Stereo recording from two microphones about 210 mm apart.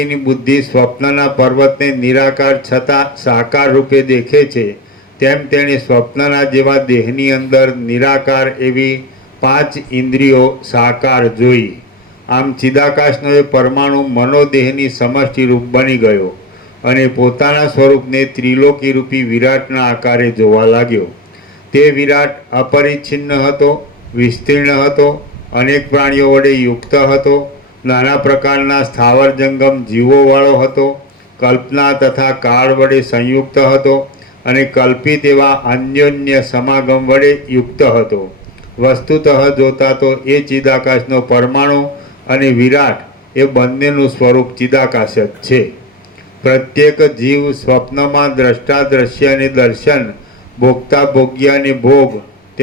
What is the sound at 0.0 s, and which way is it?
Speech, 45° left (ahead or behind).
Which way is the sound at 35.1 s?
50° left (ahead or behind).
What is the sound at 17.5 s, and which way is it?
Speech, 45° left (ahead or behind).